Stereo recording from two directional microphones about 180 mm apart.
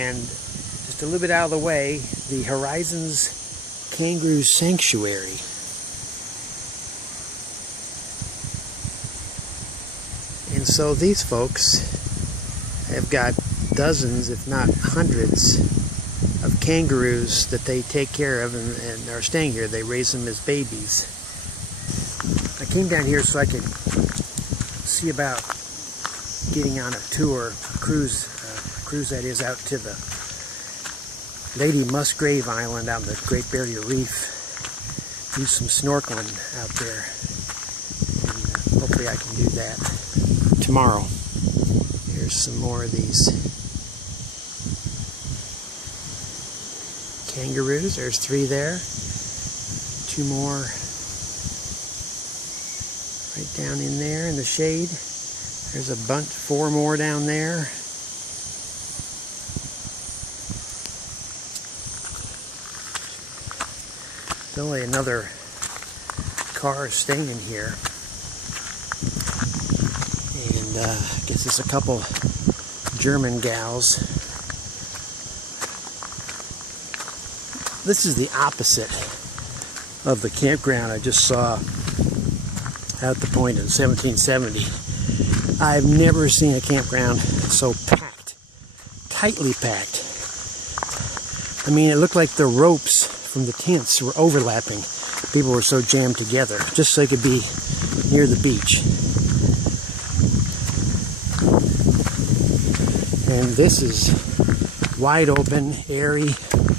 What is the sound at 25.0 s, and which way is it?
Speech, 5° right (ahead or behind).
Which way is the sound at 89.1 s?
25° right (ahead or behind).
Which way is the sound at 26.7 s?
5° right (ahead or behind).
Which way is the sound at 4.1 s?
45° right (ahead or behind).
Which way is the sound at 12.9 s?
5° right (ahead or behind).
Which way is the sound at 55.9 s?
5° right (ahead or behind).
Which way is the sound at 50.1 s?
Centre (ahead or behind).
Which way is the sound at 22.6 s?
15° right (ahead or behind).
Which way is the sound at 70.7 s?
30° right (ahead or behind).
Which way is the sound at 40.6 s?
40° right (ahead or behind).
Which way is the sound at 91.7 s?
30° right (ahead or behind).